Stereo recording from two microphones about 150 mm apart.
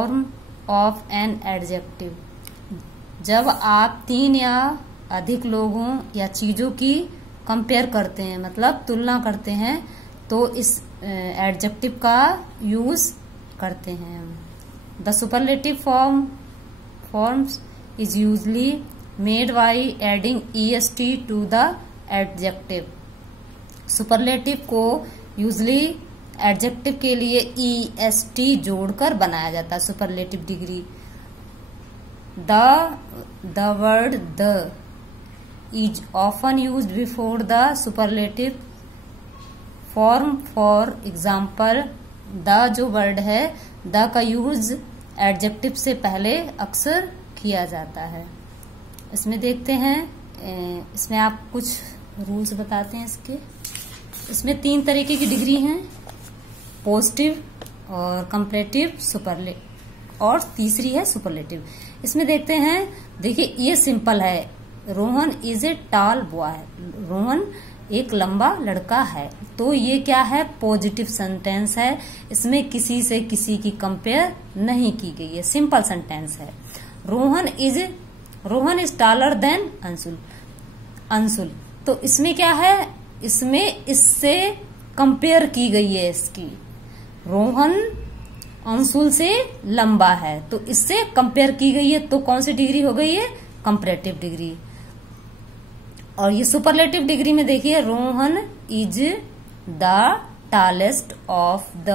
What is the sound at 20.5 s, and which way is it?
A woman's voice, 20° right (ahead or behind).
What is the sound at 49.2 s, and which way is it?
A woman's voice, 25° right (ahead or behind).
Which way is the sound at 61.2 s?
20° right (ahead or behind).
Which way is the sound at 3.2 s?
25° right (ahead or behind).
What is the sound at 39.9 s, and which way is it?
Speech, 20° right (ahead or behind).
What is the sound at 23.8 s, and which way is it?
Speech, 20° right (ahead or behind).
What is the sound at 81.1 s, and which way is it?
A woman's voice, 20° right (ahead or behind).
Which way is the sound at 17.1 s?
20° right (ahead or behind).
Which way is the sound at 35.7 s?
20° right (ahead or behind).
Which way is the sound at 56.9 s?
20° right (ahead or behind).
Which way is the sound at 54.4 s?
25° right (ahead or behind).